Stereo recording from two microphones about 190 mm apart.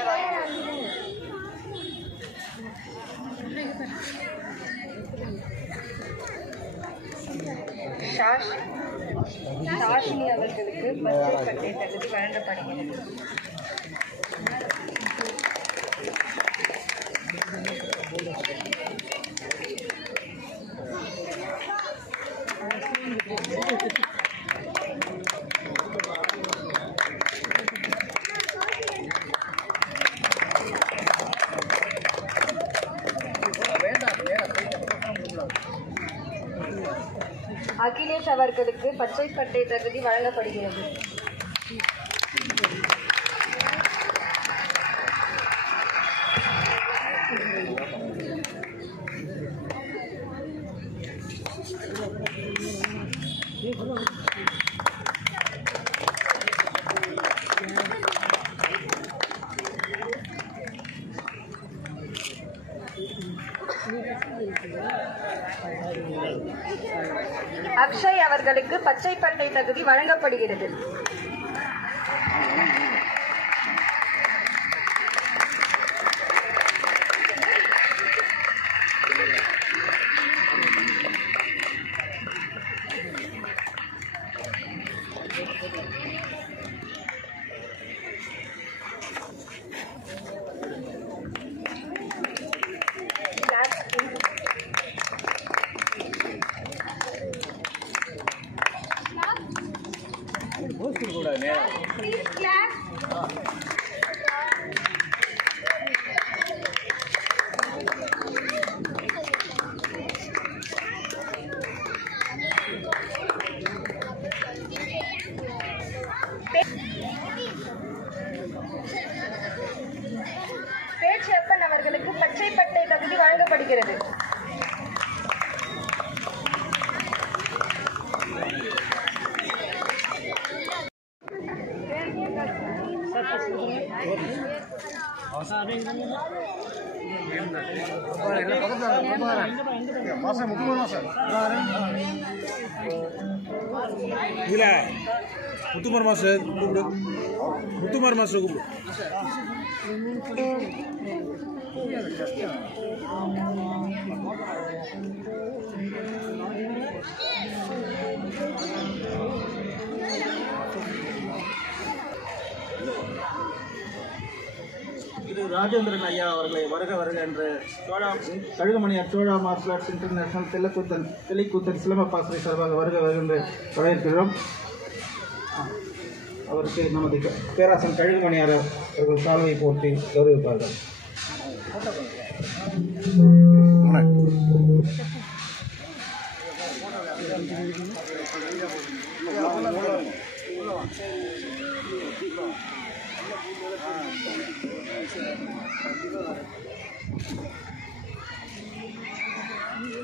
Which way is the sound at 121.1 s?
45° left (ahead or behind).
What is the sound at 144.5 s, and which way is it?
A man's voice, 60° left (ahead or behind).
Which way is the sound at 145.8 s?
65° left (ahead or behind).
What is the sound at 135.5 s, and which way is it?
Speech, 70° left (ahead or behind).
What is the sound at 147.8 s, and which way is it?
A man's voice, 65° left (ahead or behind).